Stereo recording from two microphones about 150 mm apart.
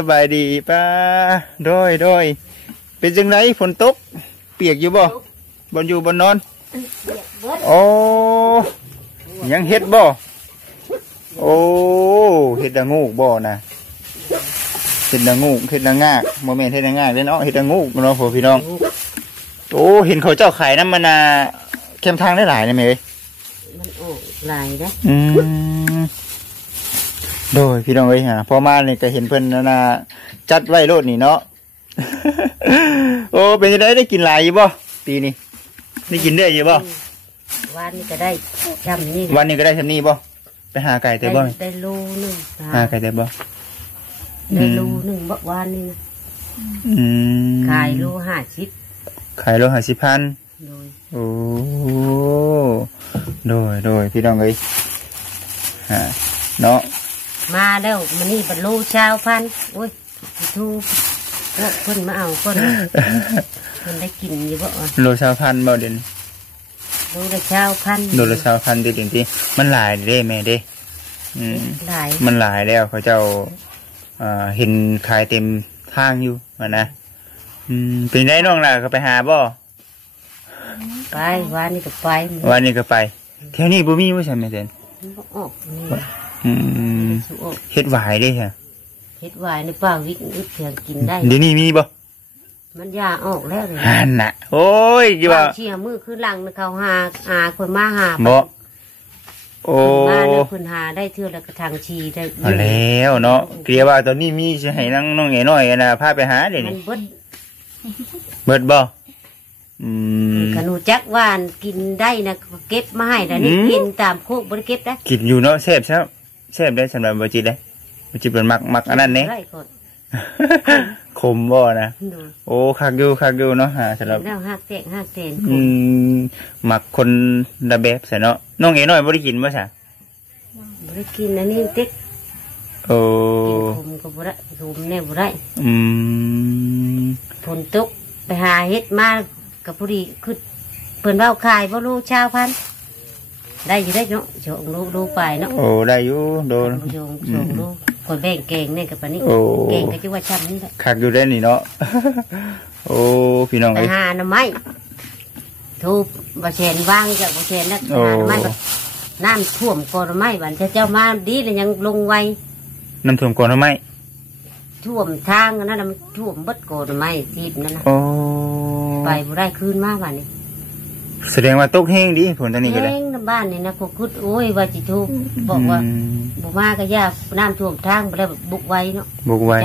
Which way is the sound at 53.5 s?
40° left (ahead or behind).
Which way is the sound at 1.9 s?
35° left (ahead or behind).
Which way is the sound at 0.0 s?
30° left (ahead or behind).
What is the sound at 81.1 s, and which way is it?
Speech, 15° right (ahead or behind).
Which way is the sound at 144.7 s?
20° left (ahead or behind).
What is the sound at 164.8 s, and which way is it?
Speech, 15° right (ahead or behind).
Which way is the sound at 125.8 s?
40° left (ahead or behind).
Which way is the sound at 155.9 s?
20° right (ahead or behind).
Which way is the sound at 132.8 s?
15° left (ahead or behind).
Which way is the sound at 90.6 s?
25° right (ahead or behind).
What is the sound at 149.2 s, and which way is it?
Speech, 35° left (ahead or behind).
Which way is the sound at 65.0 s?
40° left (ahead or behind).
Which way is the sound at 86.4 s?
15° left (ahead or behind).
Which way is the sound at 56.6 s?
40° left (ahead or behind).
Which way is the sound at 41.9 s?
Centre (ahead or behind).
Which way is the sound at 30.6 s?
25° left (ahead or behind).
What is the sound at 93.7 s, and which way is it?
Speech, 10° left (ahead or behind).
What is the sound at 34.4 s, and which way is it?
Speech, 5° right (ahead or behind).